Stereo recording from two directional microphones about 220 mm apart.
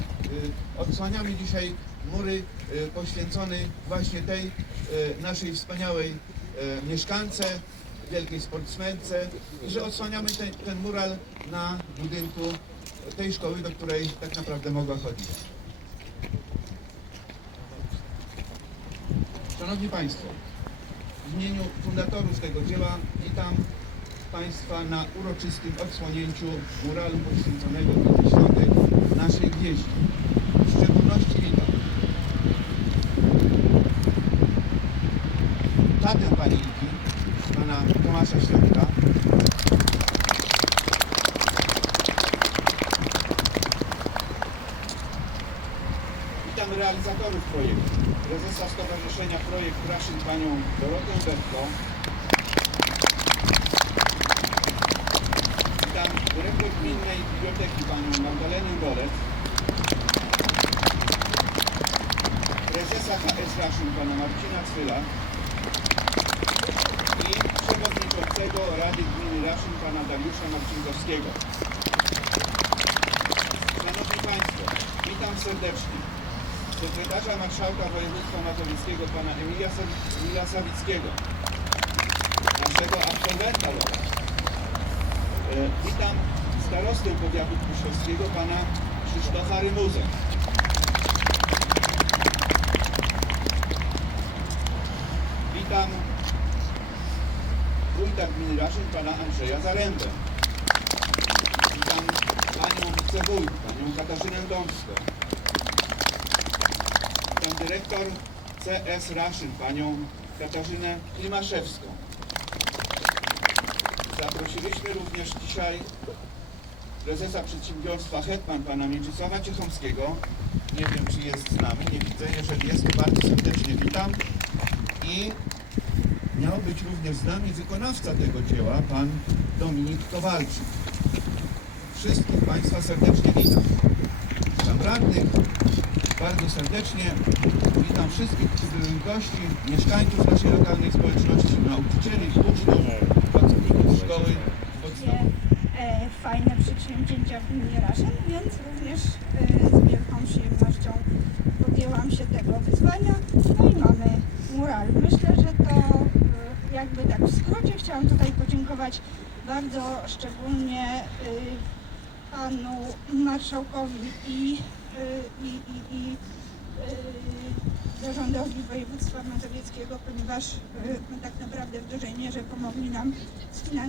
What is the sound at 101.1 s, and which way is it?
Pour, 10° left (ahead or behind).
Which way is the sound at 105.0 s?
35° left (ahead or behind).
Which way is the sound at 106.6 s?
20° left (ahead or behind).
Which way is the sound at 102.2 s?
15° left (ahead or behind).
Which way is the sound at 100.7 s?
5° left (ahead or behind).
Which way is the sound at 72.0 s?
20° left (ahead or behind).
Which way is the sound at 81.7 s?
15° left (ahead or behind).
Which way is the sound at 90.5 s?
15° left (ahead or behind).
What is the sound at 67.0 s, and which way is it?
Run, 20° left (ahead or behind).